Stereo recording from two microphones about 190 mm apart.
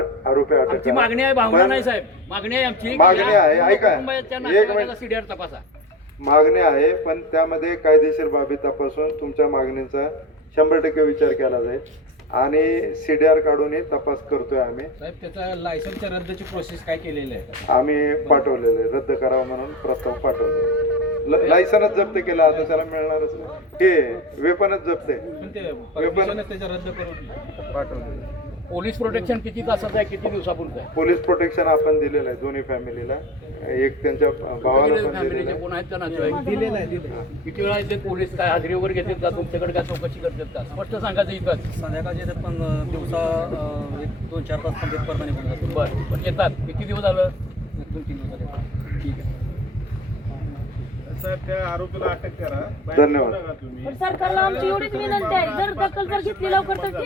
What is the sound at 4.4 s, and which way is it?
A man's voice, 45° left (ahead or behind).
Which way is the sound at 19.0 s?
50° left (ahead or behind).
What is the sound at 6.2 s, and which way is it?
A man's voice, 45° left (ahead or behind).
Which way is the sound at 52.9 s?
50° left (ahead or behind).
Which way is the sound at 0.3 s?
55° left (ahead or behind).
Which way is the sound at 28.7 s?
10° right (ahead or behind).